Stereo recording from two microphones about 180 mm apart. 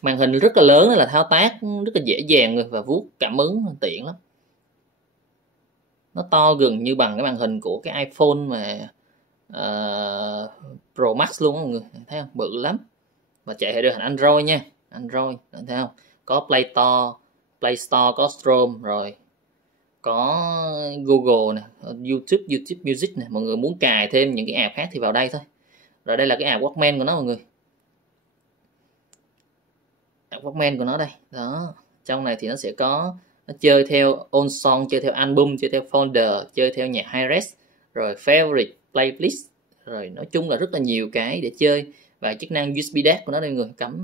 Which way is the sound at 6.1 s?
45° right (ahead or behind).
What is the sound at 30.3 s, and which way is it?
Speech, 45° right (ahead or behind).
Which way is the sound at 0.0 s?
45° right (ahead or behind).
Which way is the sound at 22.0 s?
50° right (ahead or behind).